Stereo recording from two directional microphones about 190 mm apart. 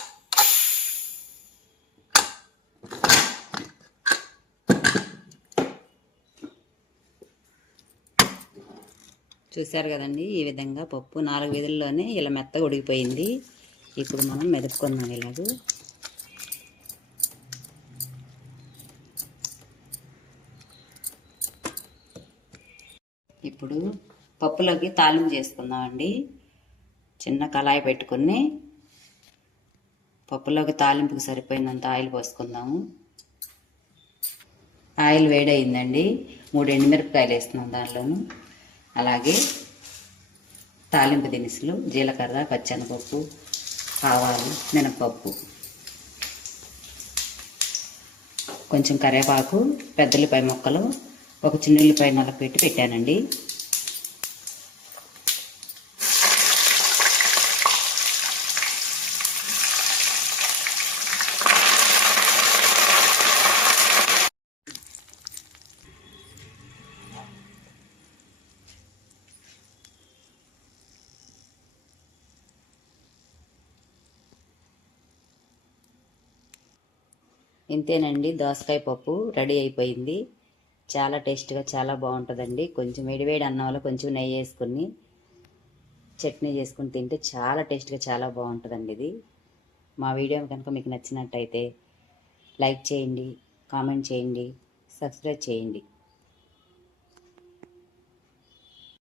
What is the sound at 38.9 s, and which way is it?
A woman's voice, 55° left (ahead or behind).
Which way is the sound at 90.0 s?
30° left (ahead or behind).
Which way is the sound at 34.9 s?
45° left (ahead or behind).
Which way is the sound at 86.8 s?
30° left (ahead or behind).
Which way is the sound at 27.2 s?
35° left (ahead or behind).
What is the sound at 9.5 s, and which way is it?
Speech, 30° left (ahead or behind).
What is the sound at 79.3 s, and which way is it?
Speech, 30° left (ahead or behind).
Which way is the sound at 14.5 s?
30° left (ahead or behind).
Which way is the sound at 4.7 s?
Centre (ahead or behind).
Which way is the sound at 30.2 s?
40° left (ahead or behind).